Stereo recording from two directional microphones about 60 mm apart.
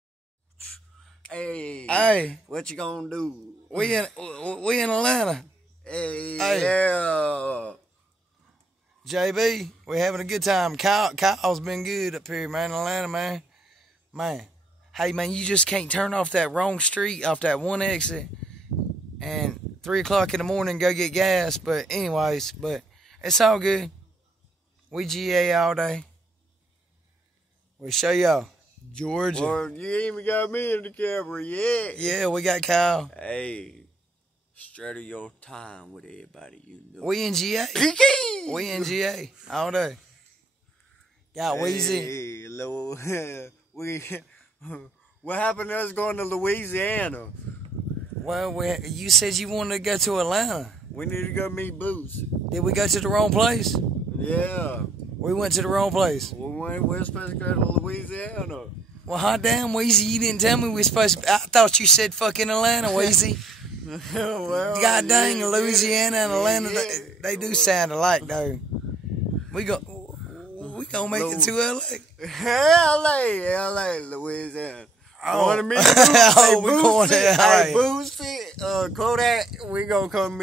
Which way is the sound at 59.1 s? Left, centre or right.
Centre.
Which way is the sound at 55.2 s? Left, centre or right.
Centre.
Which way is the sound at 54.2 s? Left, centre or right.
Left.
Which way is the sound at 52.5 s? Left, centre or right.
Centre.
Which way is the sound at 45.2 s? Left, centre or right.
Left.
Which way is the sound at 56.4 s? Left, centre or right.
Centre.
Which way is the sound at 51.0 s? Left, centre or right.
Left.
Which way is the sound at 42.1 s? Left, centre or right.
Left.